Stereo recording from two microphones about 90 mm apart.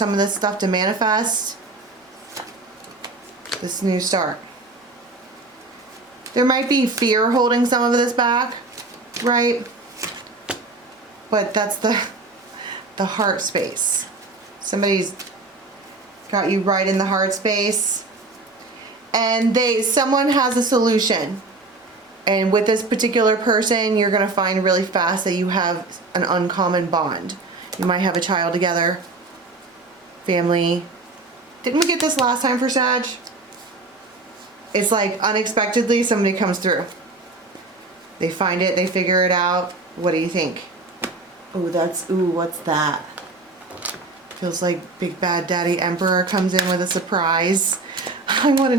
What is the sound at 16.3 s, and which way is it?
A woman's voice, 45° right (ahead or behind).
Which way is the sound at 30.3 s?
60° right (ahead or behind).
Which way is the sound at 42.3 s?
45° right (ahead or behind).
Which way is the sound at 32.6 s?
50° right (ahead or behind).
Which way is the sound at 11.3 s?
50° right (ahead or behind).